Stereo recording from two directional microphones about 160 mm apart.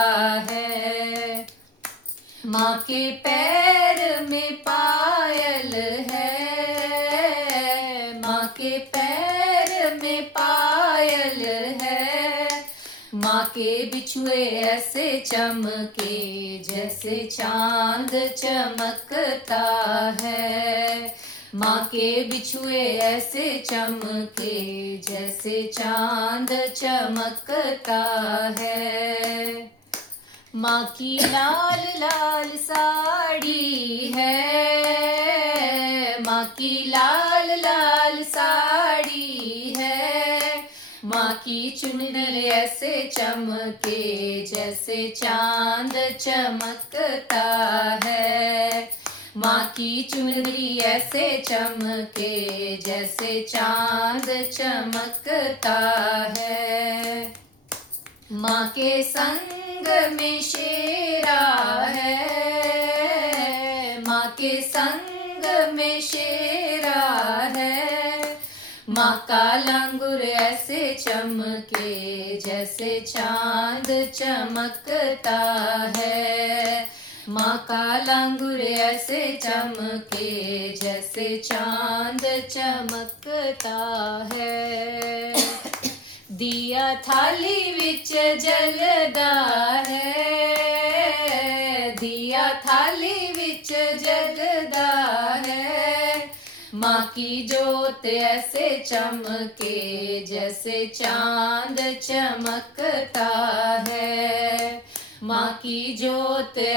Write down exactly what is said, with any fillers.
है, माँ के पैर में पायल है, माँ के पैर में पायल है, माँ के बिछुए ऐसे चमके जैसे चांद चमकता है, माँ के बिछुए ऐसे चमके जैसे चांद चमकता है। माँ की लाल लाल साड़ी है, माँ की लाल लाल साड़ी है, माँ की चुनरी ऐसे चमके जैसे चांद चमकता है, माँ की चुनरी ऐसे चमके जैसे चांद चमकता है। माँ के संग में शेरा है, माँ के संग में शेरा है, माँ का लंगूर ऐसे चमके जैसे चांद चमकता है, माँ का लंगूर ऐसे चमके जैसे चांद चमकता है। दिया थाली विच जगदा है, दिया थाली विच जगदा है, माँ की जोत ऐसे चमके जैसे चांद चमकता है, माँ की जोत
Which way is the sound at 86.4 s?
30° left (ahead or behind).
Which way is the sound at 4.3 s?
20° left (ahead or behind).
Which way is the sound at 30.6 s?
25° left (ahead or behind).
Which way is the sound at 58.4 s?
25° left (ahead or behind).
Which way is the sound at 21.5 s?
25° left (ahead or behind).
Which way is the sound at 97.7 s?
25° left (ahead or behind).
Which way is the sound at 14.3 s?
20° left (ahead or behind).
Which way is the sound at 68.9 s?
25° left (ahead or behind).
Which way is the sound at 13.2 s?
20° left (ahead or behind).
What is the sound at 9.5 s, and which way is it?
Hands, 25° left (ahead or behind).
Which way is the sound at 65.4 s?
25° left (ahead or behind).